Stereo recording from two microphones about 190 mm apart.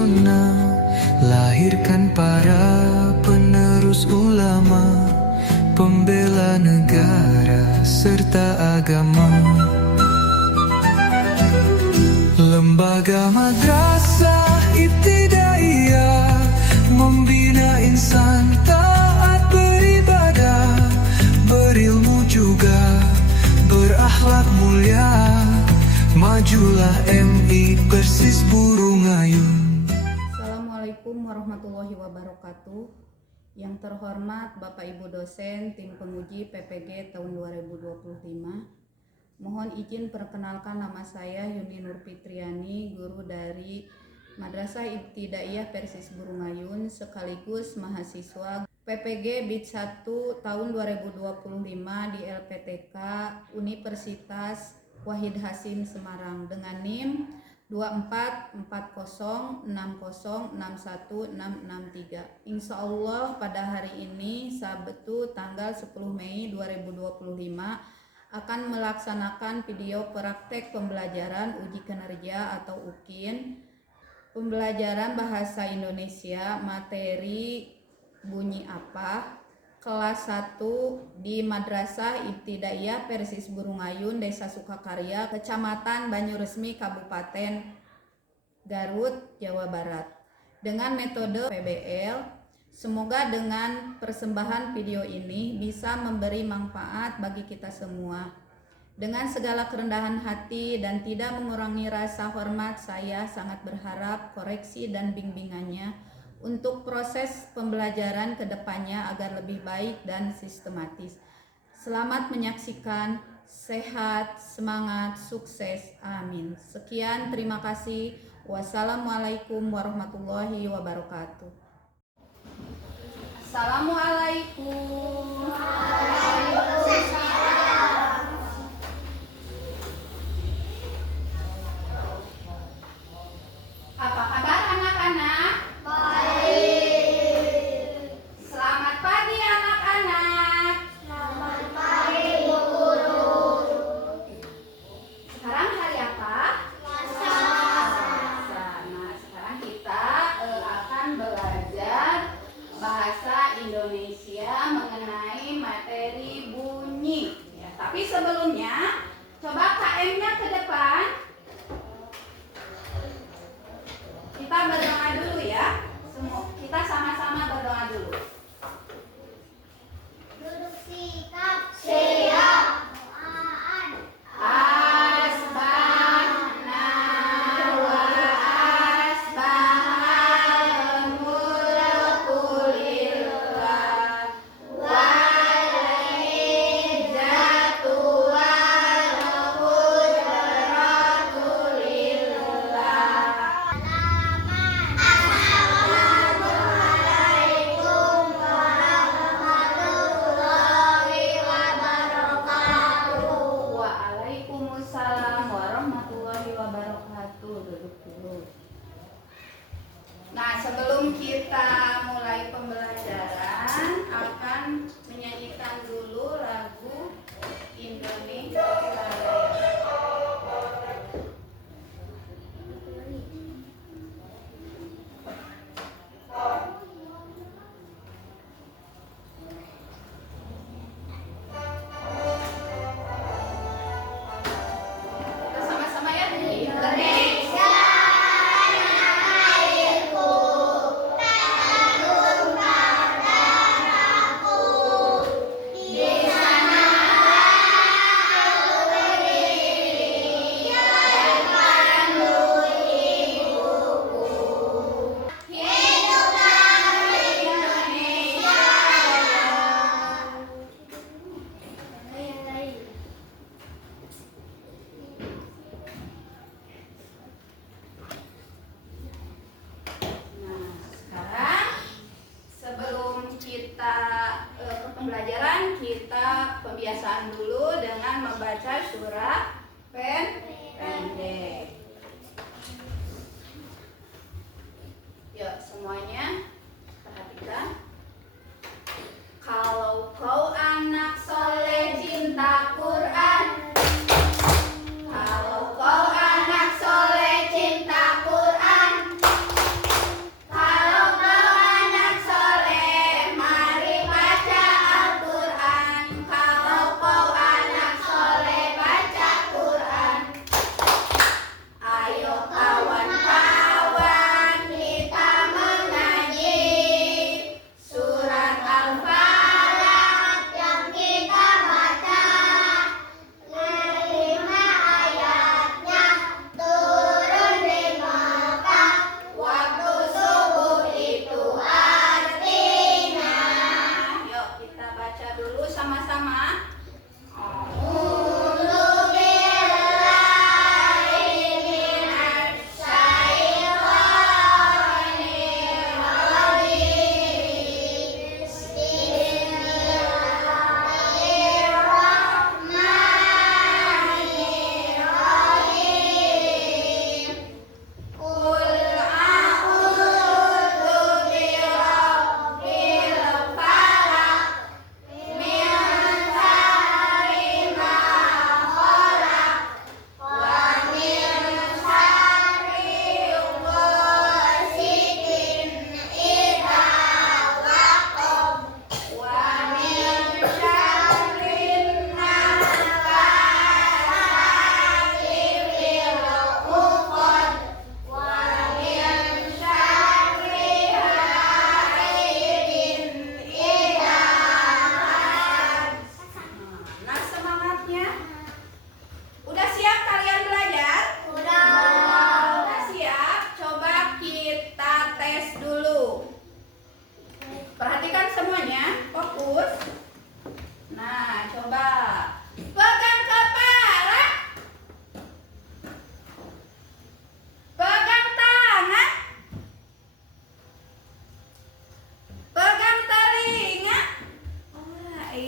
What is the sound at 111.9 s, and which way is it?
A woman's voice, 20° right (ahead or behind).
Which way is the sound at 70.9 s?
20° right (ahead or behind).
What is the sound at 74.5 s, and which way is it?
A woman's voice, 20° right (ahead or behind).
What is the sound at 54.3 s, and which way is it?
A woman's voice, 20° right (ahead or behind).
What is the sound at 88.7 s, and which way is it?
A woman's voice, 20° right (ahead or behind).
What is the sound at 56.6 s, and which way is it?
A woman's voice, 20° right (ahead or behind).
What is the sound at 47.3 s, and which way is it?
A woman's voice, 20° right (ahead or behind).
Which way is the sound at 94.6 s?
20° right (ahead or behind).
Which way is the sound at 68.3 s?
20° right (ahead or behind).